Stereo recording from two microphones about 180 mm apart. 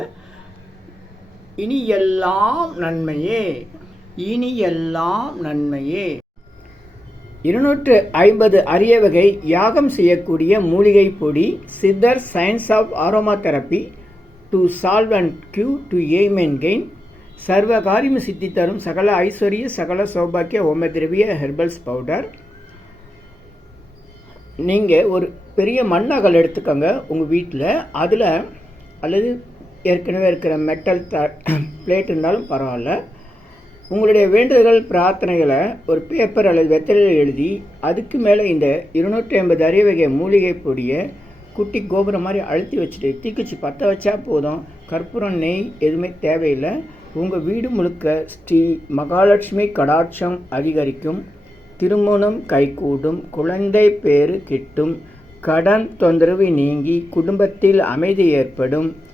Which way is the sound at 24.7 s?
10° left (ahead or behind).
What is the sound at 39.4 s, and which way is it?
Speech, 10° left (ahead or behind).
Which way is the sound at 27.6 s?
10° left (ahead or behind).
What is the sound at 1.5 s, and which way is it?
Speech, 5° right (ahead or behind).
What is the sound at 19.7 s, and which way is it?
Speech, 10° left (ahead or behind).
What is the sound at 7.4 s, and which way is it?
Speech, 10° left (ahead or behind).